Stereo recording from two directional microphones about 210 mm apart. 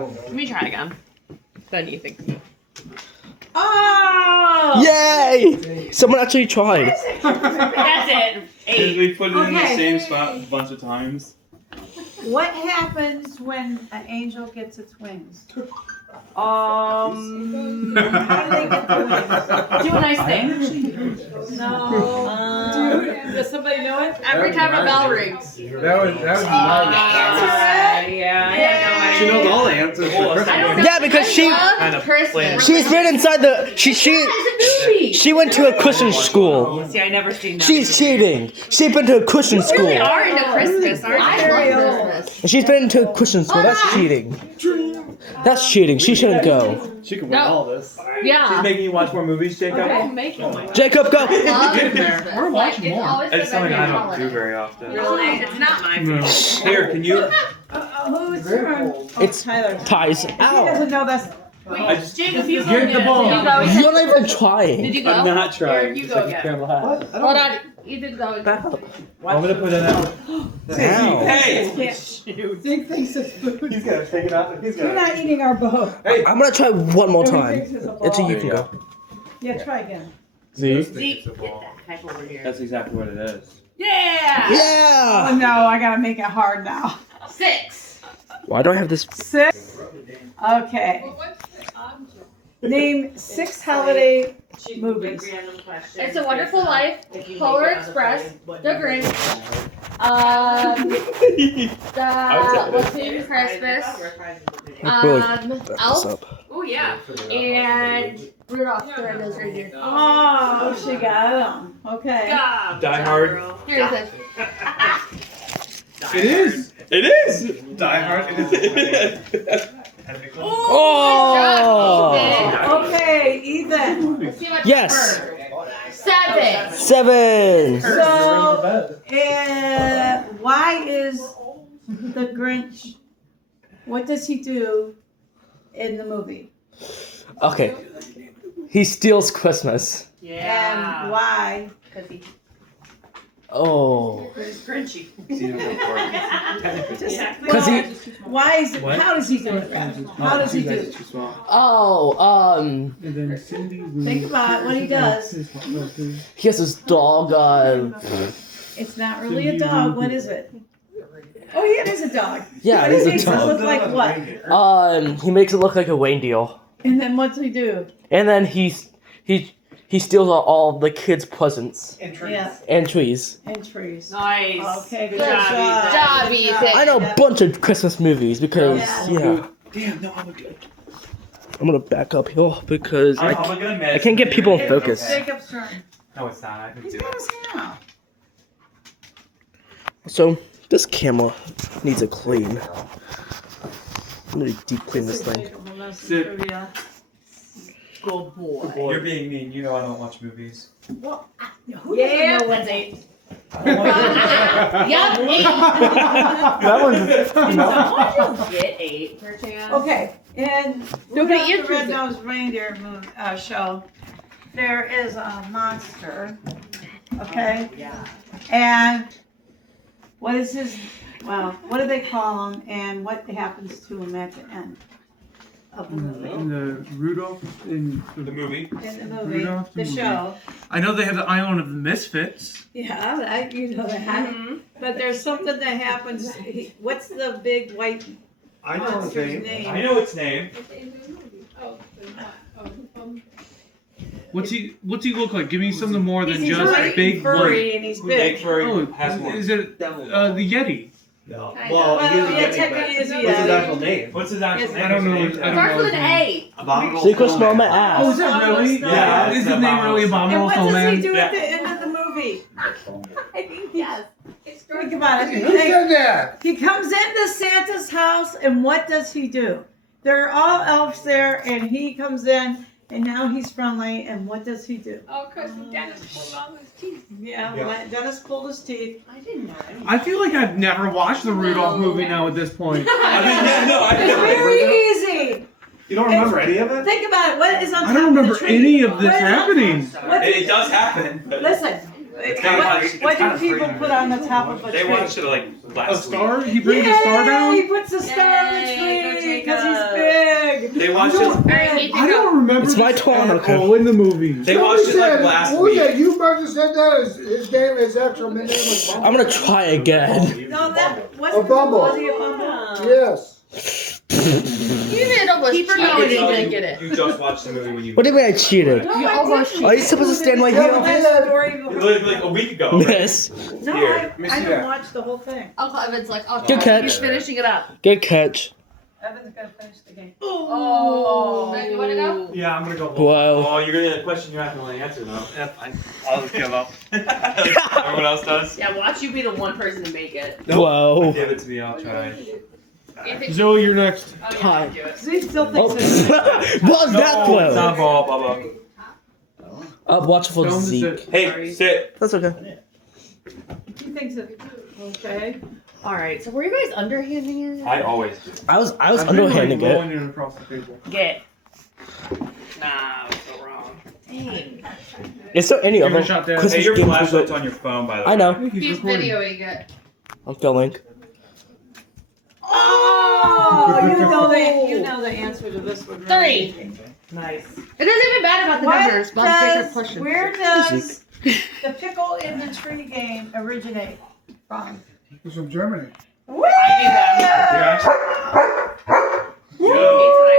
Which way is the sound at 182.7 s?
30° left (ahead or behind).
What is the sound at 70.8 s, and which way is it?
A man's voice, 45° left (ahead or behind).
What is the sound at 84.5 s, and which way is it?
A man's voice, 45° left (ahead or behind).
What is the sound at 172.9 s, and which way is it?
Speech, 40° left (ahead or behind).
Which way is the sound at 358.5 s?
50° left (ahead or behind).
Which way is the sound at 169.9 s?
5° left (ahead or behind).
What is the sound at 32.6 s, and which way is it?
A man's voice, 20° right (ahead or behind).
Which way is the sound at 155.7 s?
40° left (ahead or behind).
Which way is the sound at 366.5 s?
10° left (ahead or behind).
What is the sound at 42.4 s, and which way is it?
Speech, 40° left (ahead or behind).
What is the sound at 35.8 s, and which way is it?
A man's voice, centre (ahead or behind).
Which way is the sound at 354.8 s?
45° left (ahead or behind).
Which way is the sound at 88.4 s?
20° left (ahead or behind).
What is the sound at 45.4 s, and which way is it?
A woman's voice, 40° left (ahead or behind).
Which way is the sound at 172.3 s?
30° left (ahead or behind).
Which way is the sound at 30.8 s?
5° right (ahead or behind).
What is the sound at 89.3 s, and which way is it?
Speech, 5° left (ahead or behind).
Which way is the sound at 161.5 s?
40° left (ahead or behind).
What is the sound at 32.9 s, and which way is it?
A man's voice, 5° left (ahead or behind).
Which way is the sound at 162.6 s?
40° left (ahead or behind).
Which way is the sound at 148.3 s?
30° left (ahead or behind).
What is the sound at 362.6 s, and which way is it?
Speech, 25° left (ahead or behind).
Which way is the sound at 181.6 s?
40° left (ahead or behind).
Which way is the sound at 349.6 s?
50° left (ahead or behind).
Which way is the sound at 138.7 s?
40° left (ahead or behind).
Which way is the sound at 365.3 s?
5° left (ahead or behind).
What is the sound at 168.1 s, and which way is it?
Speech, centre (ahead or behind).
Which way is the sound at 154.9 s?
25° left (ahead or behind).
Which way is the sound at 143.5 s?
40° left (ahead or behind).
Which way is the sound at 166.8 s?
20° left (ahead or behind).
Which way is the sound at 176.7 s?
45° left (ahead or behind).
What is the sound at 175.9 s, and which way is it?
A woman's voice, 15° right (ahead or behind).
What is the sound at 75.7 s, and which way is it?
A man's voice, 45° left (ahead or behind).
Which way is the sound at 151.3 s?
40° left (ahead or behind).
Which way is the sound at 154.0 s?
40° left (ahead or behind).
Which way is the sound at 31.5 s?
60° right (ahead or behind).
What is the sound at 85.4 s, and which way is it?
Speech, centre (ahead or behind).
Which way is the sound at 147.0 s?
45° left (ahead or behind).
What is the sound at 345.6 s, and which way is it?
Speech, 50° left (ahead or behind).